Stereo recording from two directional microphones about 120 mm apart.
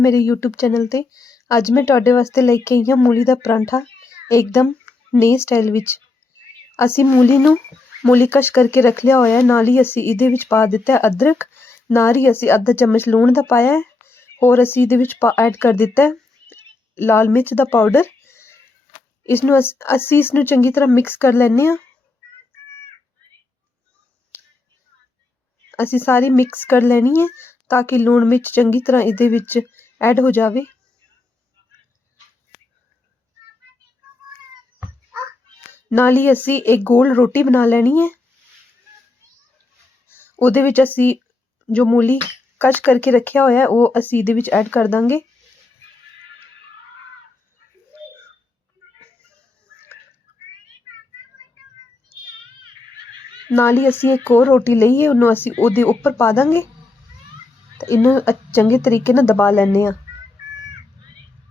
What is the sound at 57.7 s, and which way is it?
A woman's voice, 20° left (ahead or behind).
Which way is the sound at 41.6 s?
10° left (ahead or behind).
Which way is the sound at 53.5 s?
20° left (ahead or behind).